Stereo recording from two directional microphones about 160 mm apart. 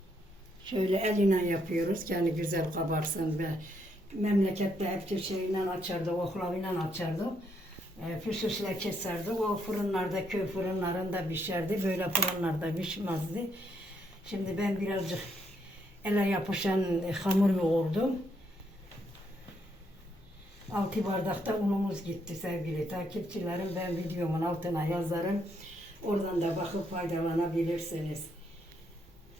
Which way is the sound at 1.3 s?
60° right (ahead or behind).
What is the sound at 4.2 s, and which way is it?
A woman's voice, 40° right (ahead or behind).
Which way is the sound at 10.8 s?
15° right (ahead or behind).